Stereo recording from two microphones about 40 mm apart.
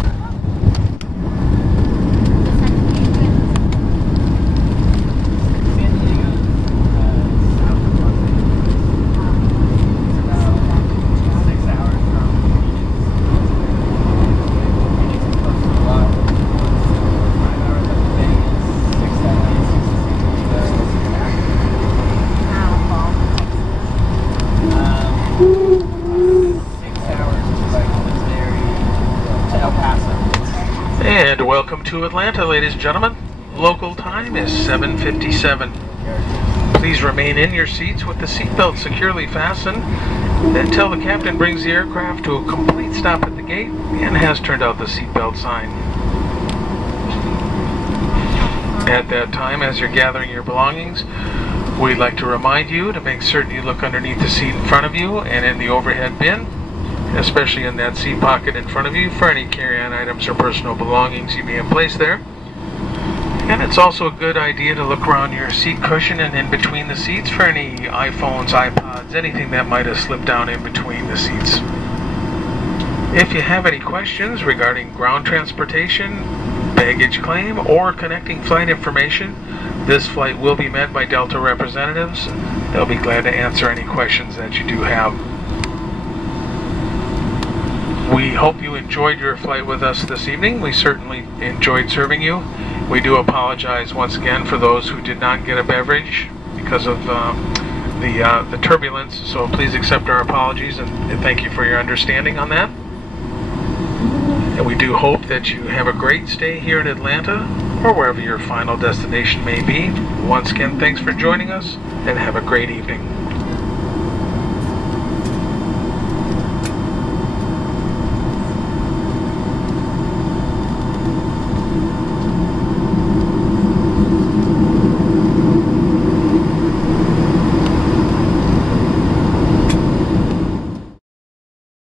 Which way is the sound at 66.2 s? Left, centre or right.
Left.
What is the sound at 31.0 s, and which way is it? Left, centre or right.
Speech, centre.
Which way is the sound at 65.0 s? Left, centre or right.
Centre.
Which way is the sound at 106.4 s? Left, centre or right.
Centre.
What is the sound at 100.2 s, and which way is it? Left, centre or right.
Speech, centre.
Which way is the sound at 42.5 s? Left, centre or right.
Centre.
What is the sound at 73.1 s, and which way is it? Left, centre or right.
Speech, centre.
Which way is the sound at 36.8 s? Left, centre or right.
Centre.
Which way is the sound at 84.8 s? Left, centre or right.
Right.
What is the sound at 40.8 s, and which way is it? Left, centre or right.
Speech, centre.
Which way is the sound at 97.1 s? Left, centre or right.
Centre.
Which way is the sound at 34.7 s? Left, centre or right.
Centre.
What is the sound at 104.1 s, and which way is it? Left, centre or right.
Vehicle, centre.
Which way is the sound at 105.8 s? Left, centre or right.
Centre.